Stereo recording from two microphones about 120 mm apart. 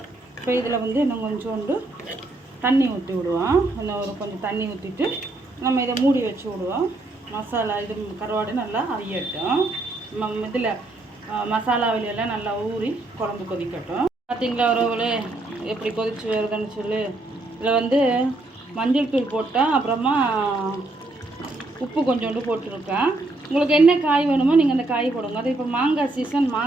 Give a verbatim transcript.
இப்போ இதில் வந்து இன்னும் கொஞ்சோண்டு தண்ணி ஊற்றி விடுவோம். இன்னும் ஒரு கொஞ்சம் தண்ணி ஊற்றிட்டு நம்ம இதை மூடி வச்சு விடுவோம். மசாலா இது கருவாடு நல்லா அவியட்டும். நம்ம இதில் மசாலாவிலெல்லாம் நல்லா ஊறி குழம்பு கொதிக்கட்டும். பார்த்திங்களா உறவுகளே எப்படி கொதிச்சு வருதுன்னு சொல்லி. இதில் வந்து மஞ்சள் தூள் போட்டால் அப்புறமா உப்பு கொஞ்சோண்டு போட்டுருக்கேன். உங்களுக்கு என்ன காய் வேணுமோ நீங்கள் அந்த காய் போடுங்க. அது இப்போ மாங்காய் சீசன். மா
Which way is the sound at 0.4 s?
20° right (ahead or behind).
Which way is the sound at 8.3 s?
15° right (ahead or behind).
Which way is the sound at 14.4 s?
10° right (ahead or behind).